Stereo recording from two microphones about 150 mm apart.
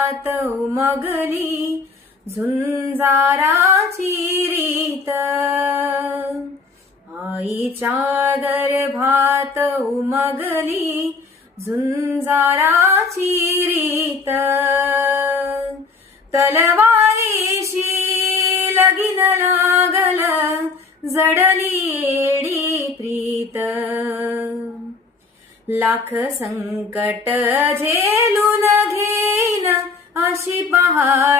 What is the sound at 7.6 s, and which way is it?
Female singing, 15° right (ahead or behind).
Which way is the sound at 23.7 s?
15° right (ahead or behind).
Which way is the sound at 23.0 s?
15° right (ahead or behind).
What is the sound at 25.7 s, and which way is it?
Female singing, 10° right (ahead or behind).